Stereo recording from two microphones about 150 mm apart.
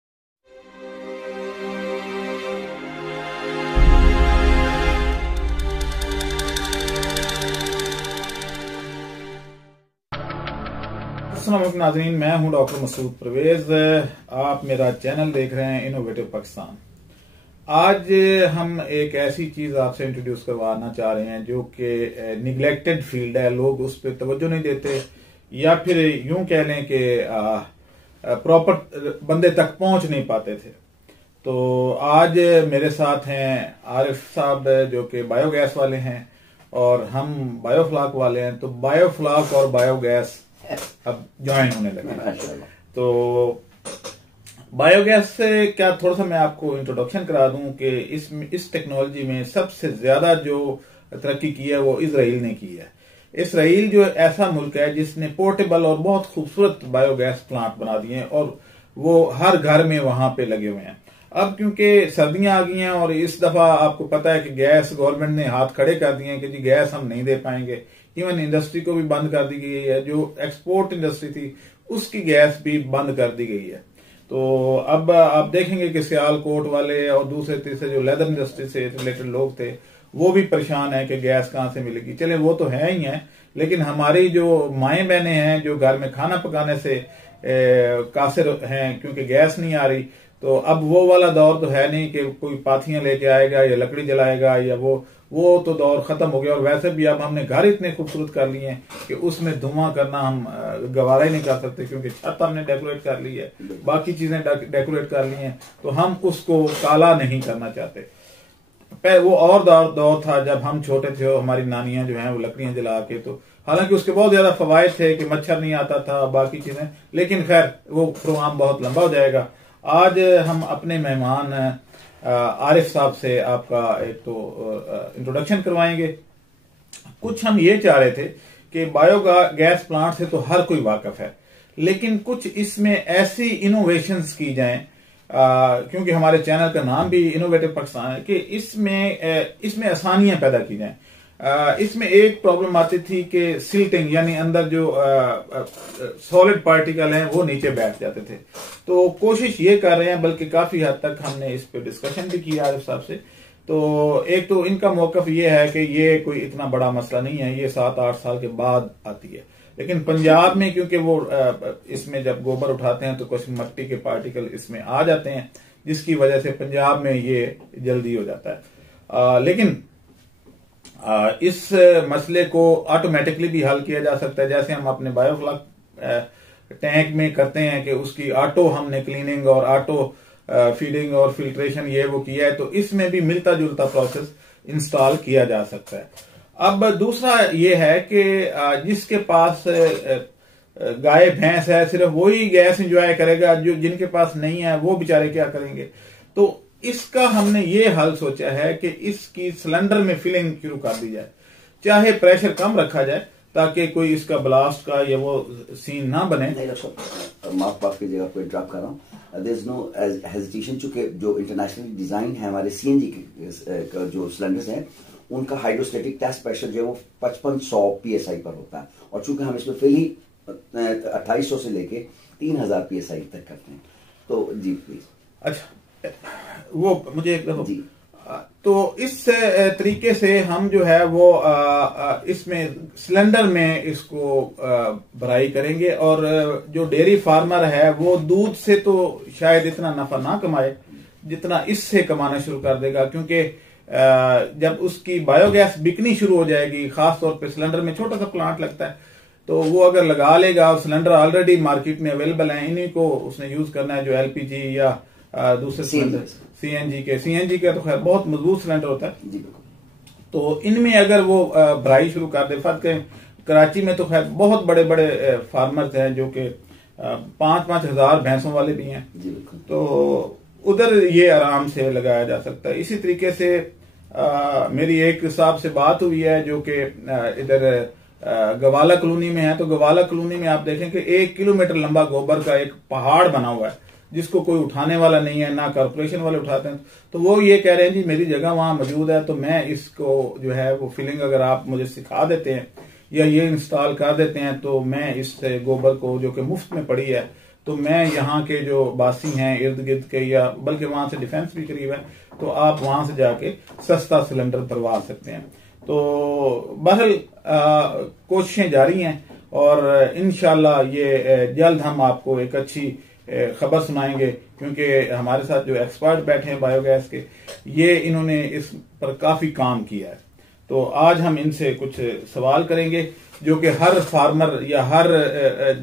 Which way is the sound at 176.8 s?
15° right (ahead or behind).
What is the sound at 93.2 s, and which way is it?
Speech, 15° right (ahead or behind).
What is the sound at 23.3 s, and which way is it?
Speech, 15° right (ahead or behind).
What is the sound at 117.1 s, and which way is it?
Speech, 15° right (ahead or behind).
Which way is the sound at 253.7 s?
15° right (ahead or behind).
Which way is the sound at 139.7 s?
15° right (ahead or behind).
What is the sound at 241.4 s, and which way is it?
Speech, 15° right (ahead or behind).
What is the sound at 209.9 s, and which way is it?
Speech, 15° left (ahead or behind).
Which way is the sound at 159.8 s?
10° right (ahead or behind).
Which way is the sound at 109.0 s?
15° right (ahead or behind).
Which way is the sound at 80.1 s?
15° right (ahead or behind).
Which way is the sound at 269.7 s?
15° right (ahead or behind).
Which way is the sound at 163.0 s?
15° right (ahead or behind).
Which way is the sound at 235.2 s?
15° right (ahead or behind).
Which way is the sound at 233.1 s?
15° right (ahead or behind).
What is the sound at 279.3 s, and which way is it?
A man's voice, 15° right (ahead or behind).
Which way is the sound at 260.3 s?
15° right (ahead or behind).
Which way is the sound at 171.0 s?
15° right (ahead or behind).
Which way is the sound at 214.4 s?
15° left (ahead or behind).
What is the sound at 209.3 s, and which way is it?
Speech, 15° left (ahead or behind).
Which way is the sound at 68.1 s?
15° right (ahead or behind).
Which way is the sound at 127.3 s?
10° right (ahead or behind).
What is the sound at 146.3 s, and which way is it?
Speech, 15° right (ahead or behind).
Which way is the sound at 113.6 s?
15° right (ahead or behind).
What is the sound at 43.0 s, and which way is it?
Speech, 10° right (ahead or behind).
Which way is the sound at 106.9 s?
15° right (ahead or behind).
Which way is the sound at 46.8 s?
15° right (ahead or behind).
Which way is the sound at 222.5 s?
15° left (ahead or behind).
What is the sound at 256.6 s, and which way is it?
Speech, 15° right (ahead or behind).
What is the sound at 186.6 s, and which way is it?
Speech, 15° right (ahead or behind).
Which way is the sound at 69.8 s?
15° right (ahead or behind).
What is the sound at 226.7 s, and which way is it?
Speech, 15° right (ahead or behind).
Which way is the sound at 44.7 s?
15° right (ahead or behind).